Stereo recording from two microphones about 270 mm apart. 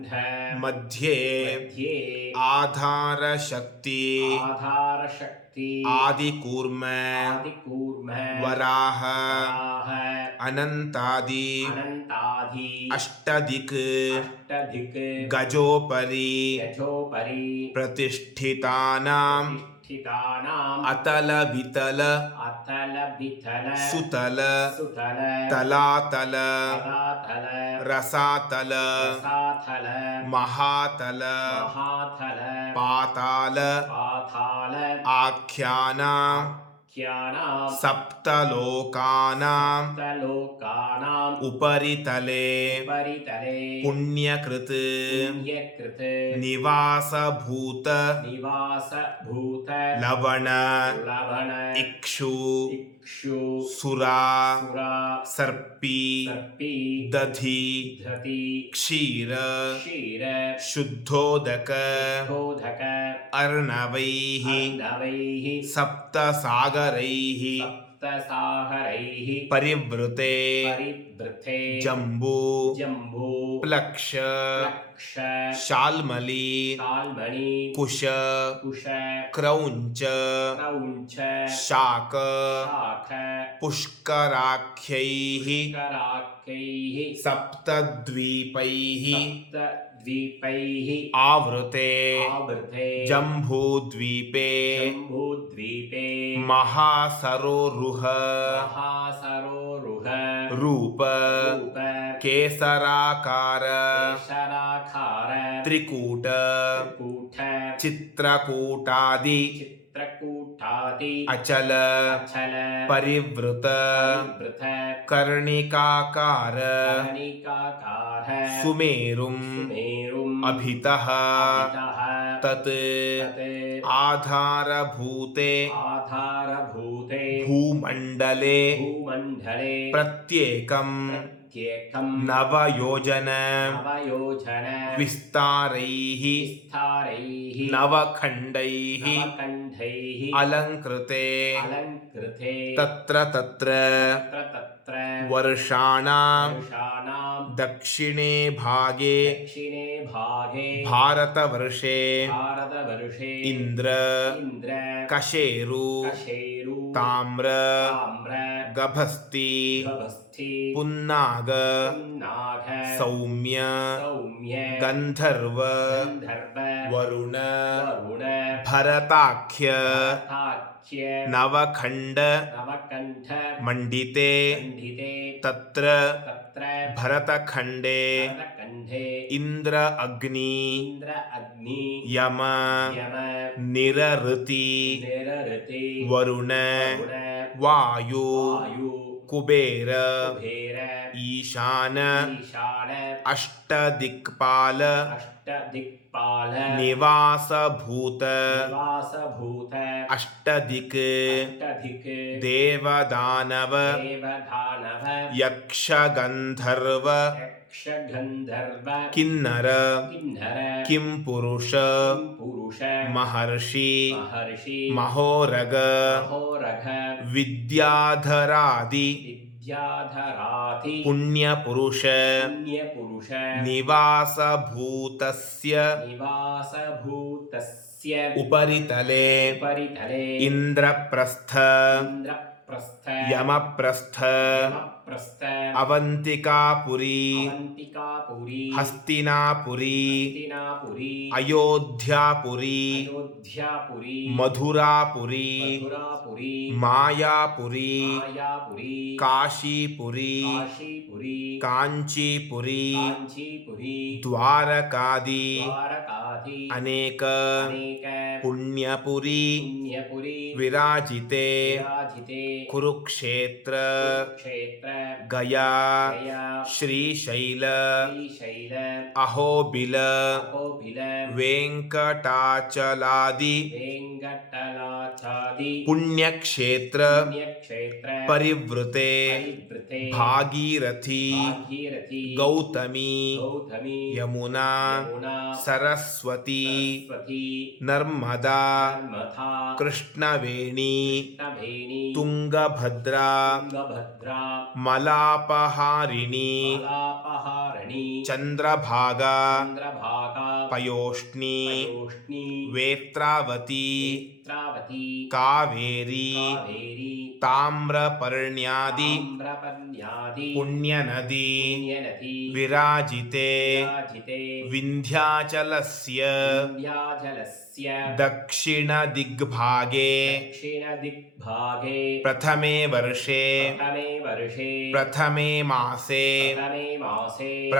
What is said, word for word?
मध्ये आधार शक्ति आधार शक्ति आदिकूर्म आदिकूर्म वराह अनंतादि अनंतादि अष्टदिक् अष्टदिक् गजोपरि गजोपरि प्रतिष्ठितानां प्रतिष्ठितानां अतल वितल अतल वितल सुतल सुतल तलातल तलातल रसातल रसातल महातल महातल पाताल पाताल आख्यानां सप्तलोकानां सप्तलोकानां उपरितले उपरितले पुण्यकृत पुण्यकृत निवासभूत निवासभूत लवण लवण इक्षु इक्षु सुरा सुरा सर्पी सर्पी दधि दधि क्षीर क्षीर शुद्धोदक शुद्धोदक अर्णवैः अर्णवैः सप्तसागर सप्तसागरैः परिवृते परिवृते जम्बू जम्बू प्लक्ष प्लक्ष शाल्मली शाल्मली कुश कुश क्रौंच क्रौंच शाक शाक पुष्कराख्यैः पुष्कराख्यैः सप्तद्वीपैः द्वीपैः आवृते आवृते जम्बूद्वीपे जम्बूद्वीपे महासरोरुह महासरोरुह रूप रूप केसराकार केसराकार त्रिकूट त्रिकूट चित्रकूटादि चित्रकूटादि अचल अचल परिवृत परिवृत कर्णिकाकार कर्णिकाकार सुमेरुं सुमेरुं अभितः तत् आधारभूते आधारभूते भूमण्डले भूमण्डले प्रत्येकं प्रत्येकं नवयोजन नवयोजन विस्तारैः विस्तारैः नवखण्डैः नवखण्डैः अलङ्कृते अलङ्कृते तत्र तत्र तत्र वर्षाणां दक्षिणे भागे दक्षिणे भागे भारतवर्षे भारतवर्षे इन्द्र इन्द्र कशेरु कशेरु ताम्र ताम्र गभस्ति गभस्ति पुन्नाग पुन्नाग सौम्य सौम्य गन्धर्व गन्धर्व वरुण वरुण भरताख्य भरताख्य नवखण्ड नवखण्ड मण्डिते मण्डिते तत्र तत्र भरतखण्डे ಇಂದ್ರ ಅಗ್ನಿ ಇಂದ್ರ ಅಗ್ನಿ ಯಮ ಯಮ ನಿರಋತಿ ನಿರಋತಿ ವರುಣ ವಾಯು ವಾಯು ಕುಬೇರ ಕುಬೇರ ಈಶಾನ ಈಶಾನ ಅಷ್ಟ ದಿಕ್ಪಾಲ ಅಷ್ಟ ದಿಕ್ಪಾಲ ನಿವಾಸ ಭೂತ ನಿವಾಸ ಭೂತ ಅಷ್ಟ ದಿಕ್ ಅಷ್ಟ ದಿಕ್ ದೇವದಾನವ ದೇವದಾನವ ಯಕ್ಷ ಗಂಧರ್ವ ಯಕ್ಷ ಗಂಧರ್ವ ಕಿನ್ನರ ಕಿನ್ನರ ಕಿಂ ಪುರುಷ ಪುರುಷ ಮಹರ್ಷಿ ಮಹರ್ಷಿ ಮಹೋರಗ ಮಹೋರಗ ವಿದ್ಯಾಧರಾದಿ ವಿದ್ಯಾಧರಾದಿ ಪುಣ್ಯ ಪುರುಷ ಪುಣ್ಯ ಪುರುಷ ನಿವಾಸ ಭೂತಸ್ಯ ನಿವಾಸ ಭೂತಸ್ಯ ಉಪರಿತಲೆ ಉಪರಿತಲೆ ಇಂದ್ರಪ್ರಸ್ಥ ಇಂದ್ರಪ್ರಸ್ಥ ಯಮಪ್ರಸ್ಥ ಯಮಪ್ರಸ್ಥ ಅವಂತಿಕಾಪುರಿ ಅವಂತಿಕಾಪುರಿ ಹಸ್ತಿನಾಪುರಿ ಹಸ್ತಿನಾಪುರಿ ಅಯೋಧ್ಯಾಪುರಿ ಅಯೋಧ್ಯಾಪುರಿ ಮಧುರಾಪುರಿ ಮಧುರಾಪುರಿ ಮಾಯಾಪುರಿ ಮಾಯಾಪುರಿ ಕಾಶೀಪುರಿ ಕಾಶೀಪುರಿ ಕಾಂಚೀಪುರಿ ಕಾಂಚೀಪುರಿ ದ್ವಾರಕಾದಿ ದ್ವಾರಕಾದಿ ಅನೇಕ ಅನೇಕ ಪುಣ್ಯಪುರಿ ಪುಣ್ಯಪುರಿ ವಿರಾಜಿತೆ ವಿರಾಜಿತೆ ಕುರುಕ್ಷೇತ್ರ ಕುರುಕ್ಷೇತ್ರ ಗಯಾ ಗಯಾ ಶ್ರೀಶೈಲ ಶ್ರೀಶೈಲ ಅಹೋಬಿಲ ಅಹೋಬಿಲ ವೆಂಕಟಾಚಲಾದಿ ವೆಂಕಟಾಚಲಾದಿ ಪುಣ್ಯಕ್ಷೇತ್ರ ಪುಣ್ಯಕ್ಷೇತ್ರ ಪರಿವೃತೆ ಪರಿವೃತೆ ಭಾಗೀರಥಿ ಭಾಗೀರಥಿ ಗೌತಮಿ ಗೌತಮಿ ಯಮುನಾ ಯಮುನಾ ಸರಸ್ವತಿ ಸರಸ್ವತಿ ನರ್ಮದಾ ನರ್ಮದಾ ಕೃಷ್ಣವೇಣಿ ಕೃಷ್ಣವೇಣಿ ತುಂಗಭದ್ರಾ ತುಂಗಭದ್ರಾ ಮಲಾಪಹಾರಿಣಿ ಮಲಾಪಹಾರಿಣಿ ಚಂದ್ರಭಾಗಾ ಚಂದ್ರಭಾಗಾ ಪಯೋಷ್ಣಿ ಪಯೋಷ್ಣಿ ವೇತ್ರಾವತಿ ವೇತ್ರಾವತಿ ಕಾವೇರಿ ಕಾವೇರಿ ತಾಮ್ರಪರ್ಣ್ಯಾದಿ ತಾಮ್ರಪರ್ಣ್ಯಾದಿ ಪುಣ್ಯನದಿ ಪುಣ್ಯನದಿ ವಿರಾಜಿತೆ ವಿರಾಜಿತೆ ವಿಂಧ್ಯಾಚಲಸ್ಯ ವಿಂಧ್ಯಾಚಲಸ್ಯ ದಕ್ಷಿಣ ದಿಗ್ಭಾಗೆ ದಕ್ಷಿಣ ದಿಗ್ಭಾಗೆ ಪ್ರಥಮೇ ವರ್ಷೆ ಪ್ರಥಮೇ ವರ್ಷೆ ಪ್ರಥಮೇ ಮಾಸೆ ಪ್ರಥಮೇ ಮಾಸೆ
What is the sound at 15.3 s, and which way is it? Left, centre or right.
Mantra, centre.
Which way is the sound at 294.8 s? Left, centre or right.
Centre.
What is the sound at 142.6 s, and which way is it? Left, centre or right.
Mantra, centre.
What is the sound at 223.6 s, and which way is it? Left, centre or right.
Music, centre.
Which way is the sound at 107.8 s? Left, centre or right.
Centre.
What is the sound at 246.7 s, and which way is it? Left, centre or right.
Mantra, centre.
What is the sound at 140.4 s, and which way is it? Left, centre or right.
Mantra, centre.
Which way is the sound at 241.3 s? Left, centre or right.
Centre.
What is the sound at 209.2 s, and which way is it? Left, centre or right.
Mantra, centre.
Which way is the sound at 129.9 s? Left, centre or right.
Centre.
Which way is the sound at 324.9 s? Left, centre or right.
Centre.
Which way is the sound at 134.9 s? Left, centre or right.
Centre.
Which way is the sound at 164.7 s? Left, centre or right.
Centre.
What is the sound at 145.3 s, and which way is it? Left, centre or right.
Mantra, centre.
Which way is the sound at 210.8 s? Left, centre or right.
Centre.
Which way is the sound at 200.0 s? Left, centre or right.
Centre.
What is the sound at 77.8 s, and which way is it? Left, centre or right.
Mantra, centre.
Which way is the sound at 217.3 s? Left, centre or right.
Centre.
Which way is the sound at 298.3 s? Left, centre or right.
Centre.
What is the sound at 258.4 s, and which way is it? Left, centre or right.
Mantra, centre.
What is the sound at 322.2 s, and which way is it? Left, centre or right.
Speech, centre.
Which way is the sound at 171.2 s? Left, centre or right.
Centre.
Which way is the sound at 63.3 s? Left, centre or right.
Centre.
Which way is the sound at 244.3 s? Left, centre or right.
Centre.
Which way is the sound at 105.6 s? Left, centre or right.
Centre.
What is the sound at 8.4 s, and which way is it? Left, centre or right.
Mantra, centre.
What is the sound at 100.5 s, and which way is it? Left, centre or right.
Mantra, centre.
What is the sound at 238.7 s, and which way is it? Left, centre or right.
Mantra, centre.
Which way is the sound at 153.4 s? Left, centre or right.
Centre.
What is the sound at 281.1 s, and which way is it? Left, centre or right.
Mantra, centre.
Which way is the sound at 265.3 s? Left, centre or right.
Centre.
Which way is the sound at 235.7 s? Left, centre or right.
Centre.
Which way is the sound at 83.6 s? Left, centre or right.
Centre.